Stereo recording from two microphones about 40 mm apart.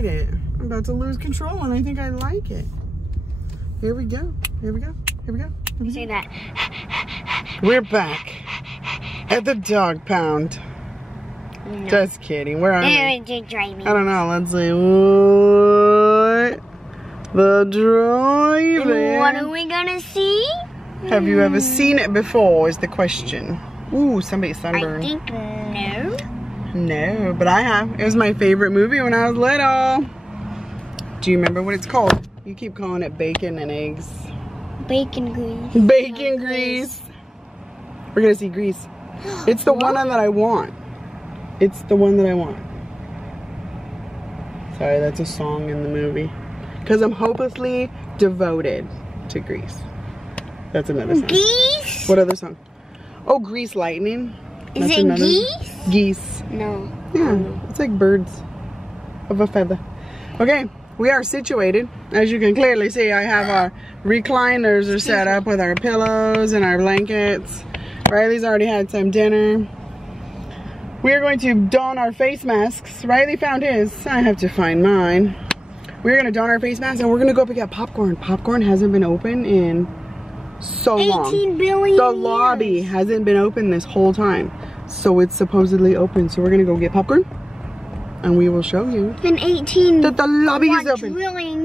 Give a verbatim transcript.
I'm about to lose control, and I think I like it. Here we go. Here we go. Here we go. Here we Say go. that. We're back at the dog pound. No. Just kidding. Where are we? I don't know. Let's see. What? The drive-in. What are we gonna see? Have you ever seen it before? Is the question. Ooh, somebody's sunburned. I think no. No, but I have. It was my favorite movie when I was little. Do you remember what it's called? You keep calling it bacon and eggs. Bacon grease. Bacon no, grease. grease. We're gonna see Grease. It's the one that I want. It's the one that I want. Sorry, that's a song in the movie. Because I'm hopelessly devoted to Grease. That's another song. Geese? What other song? Oh, Grease Lightning. Is That's it geese? Geese. No. Yeah, it's like birds of a feather. Okay, we are situated. As you can clearly see, I have our recliners are set up with our pillows and our blankets. Riley's already had some dinner. We are going to don our face masks. Riley found his. I have to find mine. We're going to don our face masks and we're going to go pick up popcorn. Popcorn hasn't been open in so long. eighteen billion The lobby years. hasn't been open this whole time. So it's supposedly open. So we're going to go get popcorn. And we will show you in eighteen that the lobby is open.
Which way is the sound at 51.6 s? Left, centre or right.
Centre.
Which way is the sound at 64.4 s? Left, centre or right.
Centre.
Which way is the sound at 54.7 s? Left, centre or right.
Centre.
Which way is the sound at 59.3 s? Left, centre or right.
Centre.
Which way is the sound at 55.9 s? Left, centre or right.
Centre.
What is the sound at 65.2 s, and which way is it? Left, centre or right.
Speech, right.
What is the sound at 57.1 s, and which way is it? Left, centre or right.
Speech, centre.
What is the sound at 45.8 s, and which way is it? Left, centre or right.
Vehicle, centre.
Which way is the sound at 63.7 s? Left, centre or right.
Centre.